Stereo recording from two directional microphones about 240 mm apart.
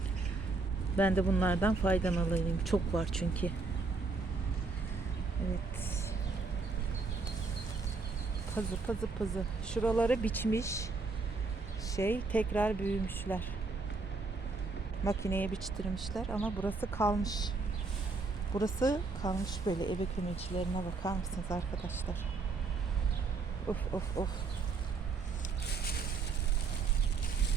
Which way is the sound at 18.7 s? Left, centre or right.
Centre.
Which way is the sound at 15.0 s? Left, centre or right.
Centre.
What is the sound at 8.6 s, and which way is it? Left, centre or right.
Speech, centre.